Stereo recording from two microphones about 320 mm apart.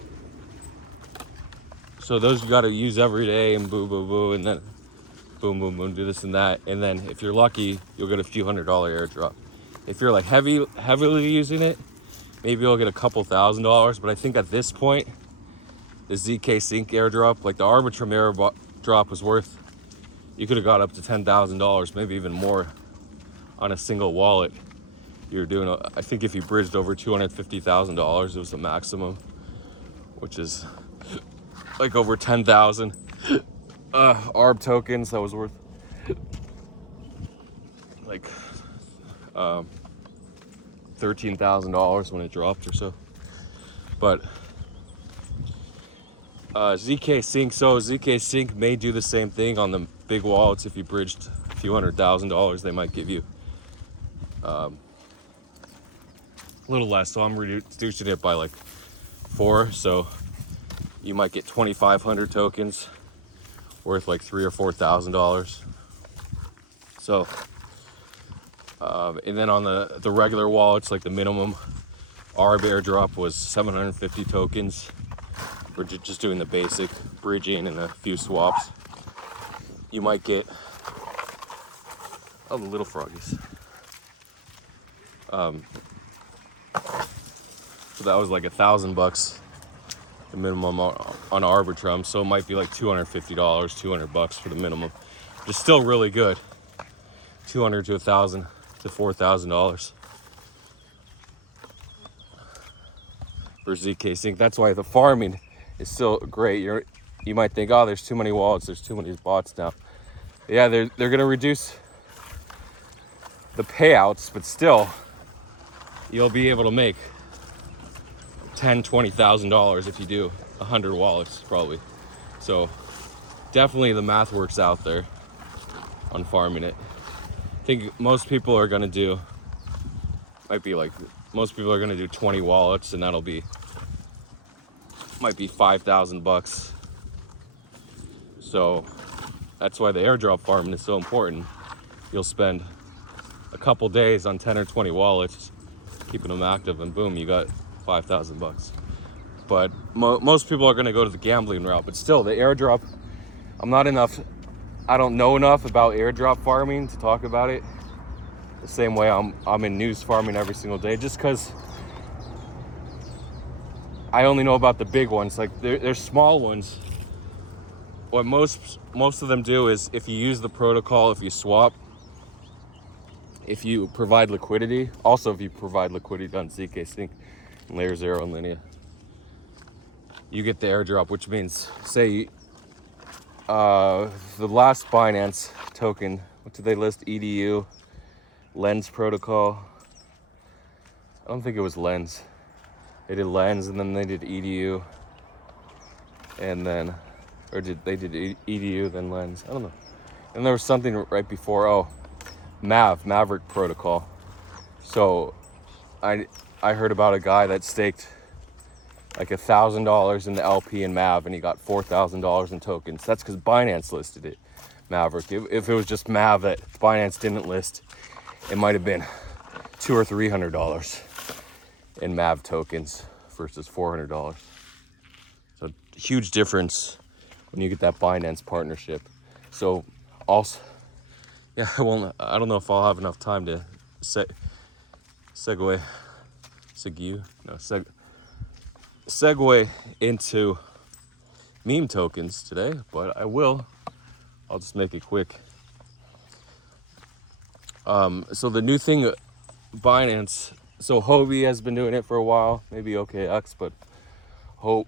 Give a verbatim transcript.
So those you got to use every day and boo, boo, boo, and then boom, boom, boom, do this and that. And then if you're lucky, you'll get a few hundred dollar airdrop. If you're like heavy, heavily using it, maybe you'll get a couple thousand dollars. But I think at this point, the Z K Sync airdrop, like the Arbitrum airdrop was worth, you could have got up to ten thousand dollars, maybe even more on a single wallet. You're doing, a, I think if you bridged over two hundred fifty thousand dollars, it was the maximum, which is like over ten thousand uh, A R B tokens. That was worth like um, thirteen thousand dollars when it dropped or so. But uh, Z K Sync, so Z K Sync may do the same thing on the big wallets. If you bridged a few hundred thousand dollars, they might give you um, a little less. So I'm reducing it by like four. So you might get twenty-five hundred tokens worth like three or four thousand dollars. So, uh, and then on the the regular wallets, like the minimum A R B airdrop was seven hundred fifty tokens. We're just doing the basic bridging and a few swaps. You might get, oh, the little froggies. Um, so that was like a thousand bucks. The minimum on Arbitrum, so it might be like two hundred fifty dollars, two hundred bucks for the minimum, which is still really good. two hundred to a thousand to four thousand dollars for Z K Sync. That's why the farming is still great. You're, you might think, oh, there's too many wallets, there's too many bots now. Yeah, they're they're gonna reduce the payouts, but still, you'll be able to make ten, twenty thousand dollars if you do a hundred wallets probably. So definitely the math works out there on farming it. I think most people are gonna do, might be like, most people are gonna do twenty wallets, and that'll be, might be five thousand bucks. So that's why the airdrop farming is so important. You'll spend a couple days on ten or twenty wallets, keeping them active, and boom, you got five thousand bucks. But mo most people are going to go to the gambling route. But still, the airdrop, I'm not enough, I don't know enough about airdrop farming to talk about it the same way I'm, I'm in news farming every single day, just because I only know about the big ones. Like, there's small ones. What most, most of them do is, if you use the protocol, if you swap, if you provide liquidity, also if you provide liquidity on Z K Sync, Layer Zero and Linea, you get the airdrop, which means, say, uh, the last Binance token, what did they list? E D U, Lens protocol. I don't think it was Lens. They did Lens, and then they did E D U, and then, or did they did E D U then Lens? I don't know. And there was something right before. Oh, Mav, Maverick protocol. So, I. I heard about a guy that staked like a thousand dollars in the L P and Mav, and he got four thousand dollars in tokens. That's because Binance listed it, Maverick. If, if it was just Mav that Binance didn't list, it might have been two or three hundred dollars in Mav tokens versus four hundred dollars. So huge difference when you get that Binance partnership. So also, yeah, I won't. I don't know if I'll have enough time to se segue. Segue, no, seg segue into meme tokens today, but I will. I'll just make it quick. Um, so the new thing, Binance. So Huobi has been doing it for a while, maybe O K X, but Ho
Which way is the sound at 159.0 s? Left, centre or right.
Centre.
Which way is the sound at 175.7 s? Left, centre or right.
Centre.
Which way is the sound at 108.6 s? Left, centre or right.
Centre.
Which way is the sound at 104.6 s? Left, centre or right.
Centre.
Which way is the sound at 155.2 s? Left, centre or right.
Centre.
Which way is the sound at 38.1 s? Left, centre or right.
Centre.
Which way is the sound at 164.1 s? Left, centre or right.
Centre.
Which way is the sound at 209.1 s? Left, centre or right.
Centre.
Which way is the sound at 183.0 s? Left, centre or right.
Centre.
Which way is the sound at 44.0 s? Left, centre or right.
Centre.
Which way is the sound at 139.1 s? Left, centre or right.
Centre.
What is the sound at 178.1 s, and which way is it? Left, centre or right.
Speech, centre.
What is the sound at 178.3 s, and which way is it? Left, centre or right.
Speech, right.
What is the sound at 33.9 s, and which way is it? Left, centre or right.
Speech, right.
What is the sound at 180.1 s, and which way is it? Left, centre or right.
Speech, centre.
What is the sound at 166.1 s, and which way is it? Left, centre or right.
Speech, right.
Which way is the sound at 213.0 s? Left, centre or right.
Centre.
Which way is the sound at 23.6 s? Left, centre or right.
Centre.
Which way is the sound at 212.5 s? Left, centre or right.
Centre.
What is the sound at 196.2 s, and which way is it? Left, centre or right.
Speech, centre.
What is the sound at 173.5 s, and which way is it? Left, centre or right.
Speech, right.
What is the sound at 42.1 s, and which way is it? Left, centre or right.
Speech, right.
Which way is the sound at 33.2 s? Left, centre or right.
Centre.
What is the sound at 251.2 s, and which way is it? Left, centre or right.
Speech, centre.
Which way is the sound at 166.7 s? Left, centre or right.
Right.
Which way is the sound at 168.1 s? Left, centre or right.
Centre.